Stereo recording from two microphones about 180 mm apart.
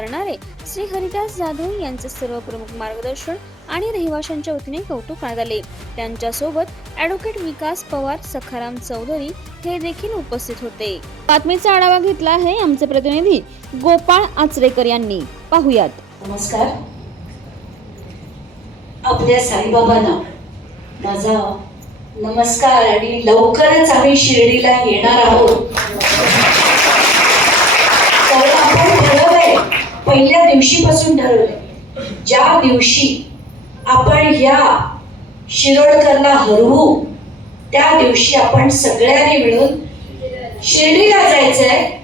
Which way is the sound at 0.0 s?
Centre (ahead or behind).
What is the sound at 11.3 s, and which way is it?
A woman's voice, 40° right (ahead or behind).